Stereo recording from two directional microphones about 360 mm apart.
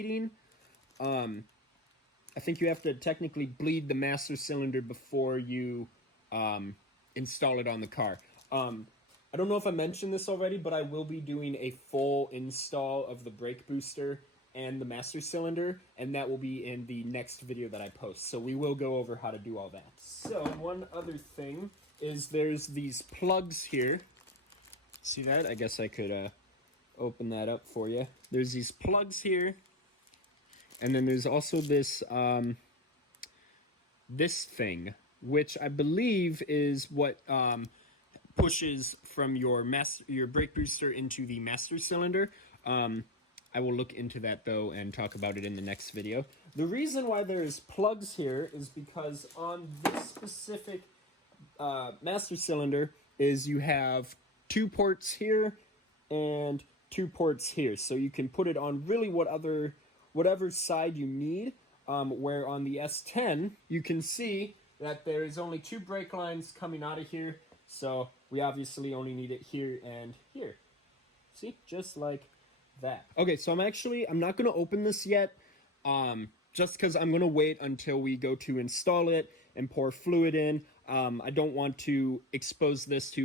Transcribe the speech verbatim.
Um, I think you have to technically bleed the master cylinder before you um, install it on the car. Um, I don't know if I mentioned this already, but I will be doing a full install of the brake booster and the master cylinder, and that will be in the next video that I post. So we will go over how to do all that. So one other thing is there's these plugs here. See that? I guess I could uh, open that up for you. There's these plugs here. And then there's also this, um, this thing, which I believe is what um, pushes from your master, your brake booster into the master cylinder. Um, I will look into that, though, and talk about it in the next video. The reason why there's plugs here is because on this specific uh, master cylinder is you have two ports here and two ports here. So you can put it on really what other... whatever side you need, um, where on the S ten, you can see that there is only two brake lines coming out of here, so we obviously only need it here and here. See? Just like that. Okay, so I'm actually, I'm not going to open this yet, um, just because I'm going to wait until we go to install it and pour fluid in. Um, I don't want to expose this to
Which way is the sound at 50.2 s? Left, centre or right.
Centre.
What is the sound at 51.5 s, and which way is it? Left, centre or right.
Speech, centre.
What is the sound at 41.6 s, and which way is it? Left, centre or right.
Speech, left.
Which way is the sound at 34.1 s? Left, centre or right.
Left.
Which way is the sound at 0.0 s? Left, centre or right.
Left.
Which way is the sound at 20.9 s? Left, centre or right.
Centre.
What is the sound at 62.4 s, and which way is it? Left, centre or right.
Speech, centre.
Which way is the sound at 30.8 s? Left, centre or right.
Left.